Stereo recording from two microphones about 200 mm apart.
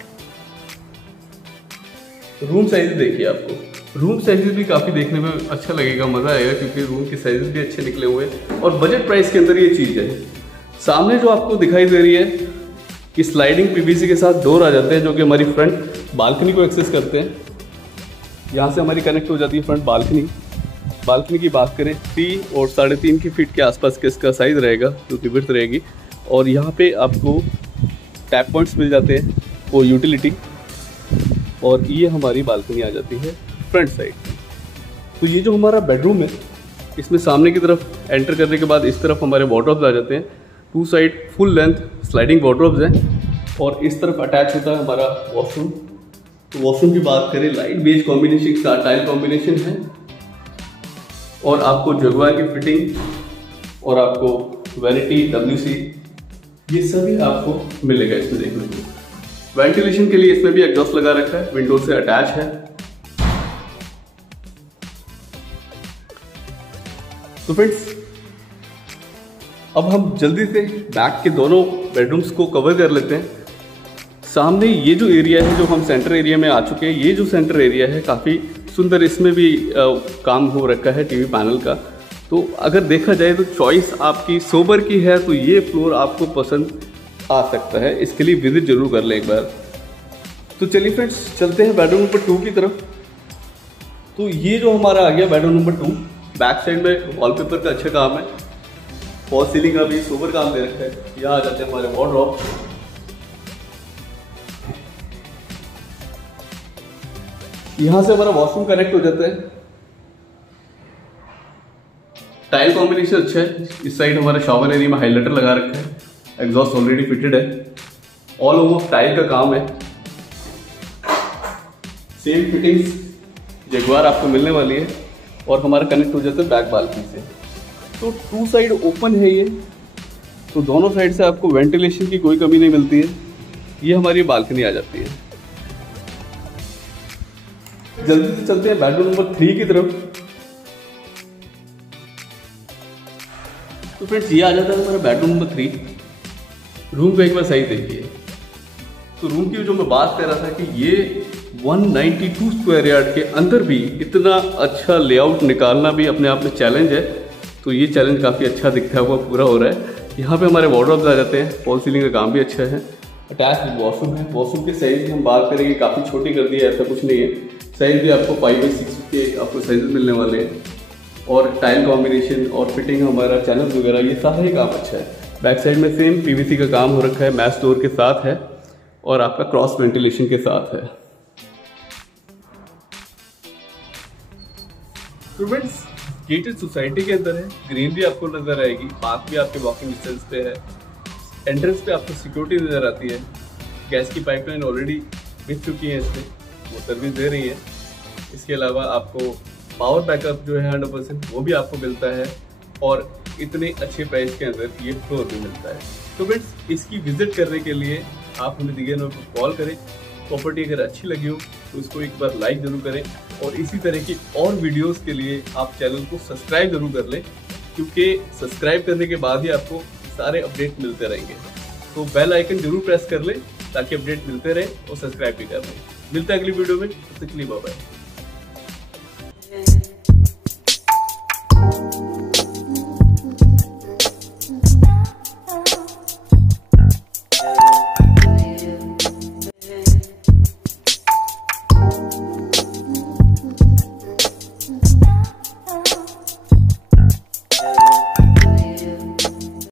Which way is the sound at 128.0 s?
5° left (ahead or behind).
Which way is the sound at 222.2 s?
5° right (ahead or behind).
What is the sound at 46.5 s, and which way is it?
A man's voice, centre (ahead or behind).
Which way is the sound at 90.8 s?
10° left (ahead or behind).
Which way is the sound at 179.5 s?
20° left (ahead or behind).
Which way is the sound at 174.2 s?
25° left (ahead or behind).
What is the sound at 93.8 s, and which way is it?
A man's voice, centre (ahead or behind).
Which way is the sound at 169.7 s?
5° right (ahead or behind).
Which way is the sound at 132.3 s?
15° right (ahead or behind).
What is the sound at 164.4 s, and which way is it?
Speech, 20° left (ahead or behind).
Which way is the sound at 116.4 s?
15° left (ahead or behind).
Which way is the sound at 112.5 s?
Centre (ahead or behind).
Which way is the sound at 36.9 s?
Centre (ahead or behind).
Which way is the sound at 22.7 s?
Centre (ahead or behind).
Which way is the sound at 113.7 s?
Centre (ahead or behind).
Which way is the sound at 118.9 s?
5° left (ahead or behind).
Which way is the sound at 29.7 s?
20° right (ahead or behind).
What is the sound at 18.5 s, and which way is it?
Speech, 15° left (ahead or behind).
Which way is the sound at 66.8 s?
Centre (ahead or behind).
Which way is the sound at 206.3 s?
5° right (ahead or behind).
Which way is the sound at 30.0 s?
Centre (ahead or behind).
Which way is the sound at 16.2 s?
30° left (ahead or behind).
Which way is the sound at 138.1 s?
15° left (ahead or behind).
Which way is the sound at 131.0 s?
5° right (ahead or behind).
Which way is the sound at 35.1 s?
15° left (ahead or behind).